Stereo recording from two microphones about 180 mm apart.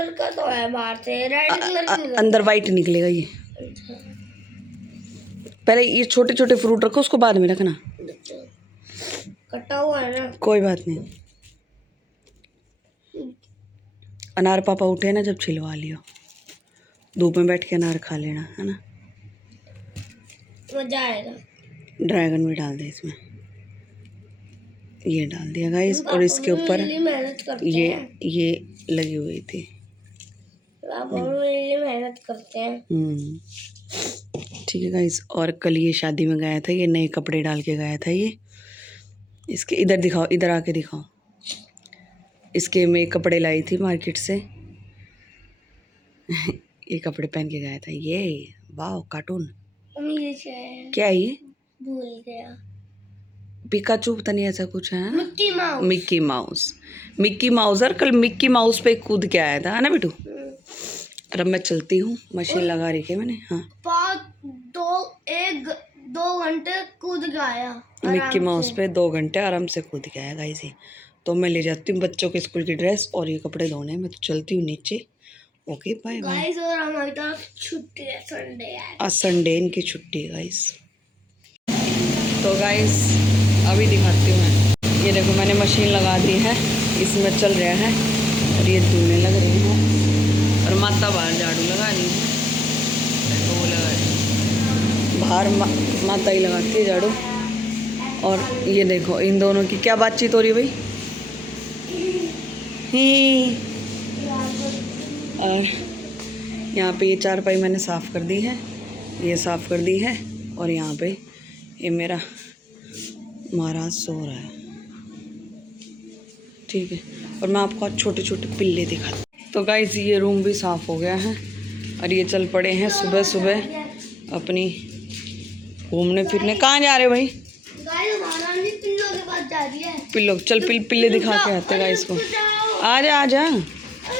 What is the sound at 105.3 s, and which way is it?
Speech, 40° right (ahead or behind).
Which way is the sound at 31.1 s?
15° right (ahead or behind).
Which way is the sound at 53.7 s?
15° right (ahead or behind).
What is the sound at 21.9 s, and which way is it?
A woman's voice, 10° right (ahead or behind).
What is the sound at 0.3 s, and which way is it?
A woman's voice, 15° right (ahead or behind).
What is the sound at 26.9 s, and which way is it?
Speech, 30° right (ahead or behind).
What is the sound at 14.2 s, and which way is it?
A woman's voice, 15° right (ahead or behind).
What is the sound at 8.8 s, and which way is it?
Sneeze, 10° right (ahead or behind).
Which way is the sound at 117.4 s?
10° right (ahead or behind).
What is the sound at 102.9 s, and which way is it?
Speech, 25° right (ahead or behind).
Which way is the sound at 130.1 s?
10° right (ahead or behind).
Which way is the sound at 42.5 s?
15° right (ahead or behind).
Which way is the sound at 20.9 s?
30° right (ahead or behind).